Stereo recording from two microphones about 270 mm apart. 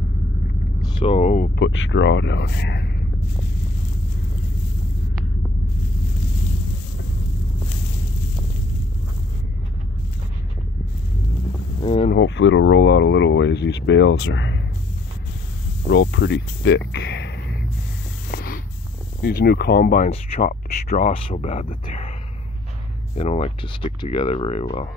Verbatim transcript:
So we'll put straw down here. And hopefully it'll roll out a little ways. These bales are roll pretty thick. These new combines chop straw so bad that they're, they don't like to stick together very well.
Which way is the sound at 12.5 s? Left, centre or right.
Left.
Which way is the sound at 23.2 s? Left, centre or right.
Left.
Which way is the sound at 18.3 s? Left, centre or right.
Left.